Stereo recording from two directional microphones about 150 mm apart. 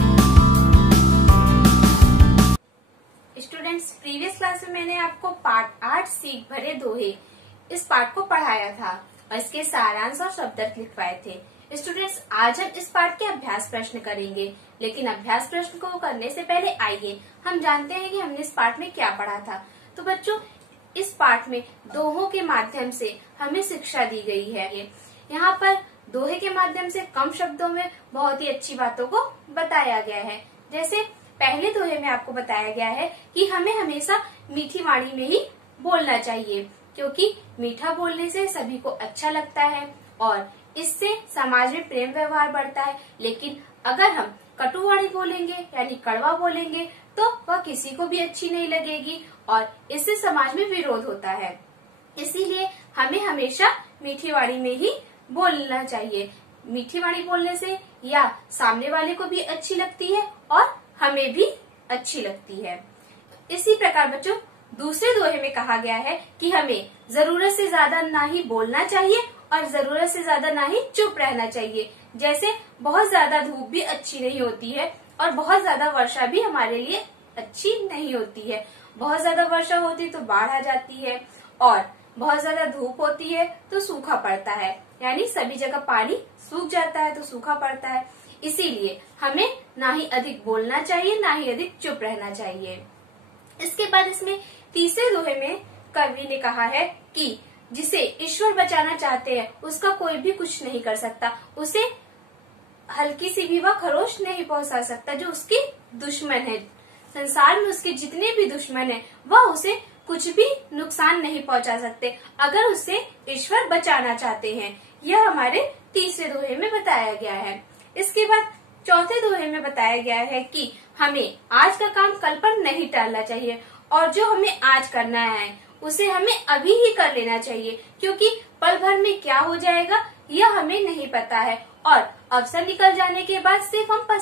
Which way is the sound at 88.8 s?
15° left (ahead or behind).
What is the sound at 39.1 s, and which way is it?
A woman's voice, 15° left (ahead or behind).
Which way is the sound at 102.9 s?
15° left (ahead or behind).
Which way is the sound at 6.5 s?
15° left (ahead or behind).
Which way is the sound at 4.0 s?
15° left (ahead or behind).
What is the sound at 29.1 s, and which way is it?
A woman's voice, 15° left (ahead or behind).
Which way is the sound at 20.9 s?
15° left (ahead or behind).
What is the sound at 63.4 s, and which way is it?
A woman's voice, 15° left (ahead or behind).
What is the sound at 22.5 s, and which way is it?
A woman's voice, 15° left (ahead or behind).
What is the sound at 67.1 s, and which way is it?
A woman's voice, 15° left (ahead or behind).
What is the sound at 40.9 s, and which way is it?
A woman's voice, 15° left (ahead or behind).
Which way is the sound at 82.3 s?
15° left (ahead or behind).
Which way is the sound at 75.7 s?
15° left (ahead or behind).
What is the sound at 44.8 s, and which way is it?
A woman's voice, 10° left (ahead or behind).